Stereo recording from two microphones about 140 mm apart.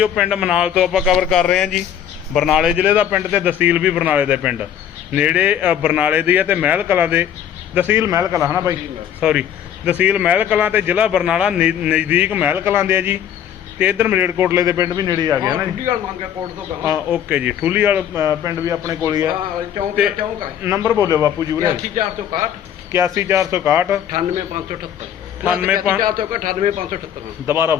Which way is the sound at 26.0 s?
80° right.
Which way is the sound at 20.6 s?
15° right (ahead or behind).